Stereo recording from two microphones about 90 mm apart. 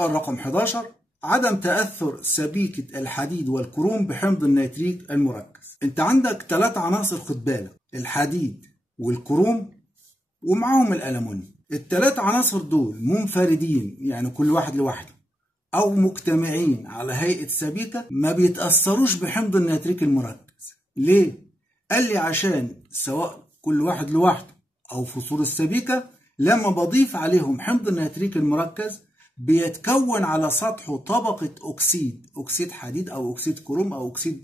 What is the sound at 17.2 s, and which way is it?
Speech, 15° left (ahead or behind).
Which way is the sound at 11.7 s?
10° left (ahead or behind).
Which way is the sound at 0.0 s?
20° left (ahead or behind).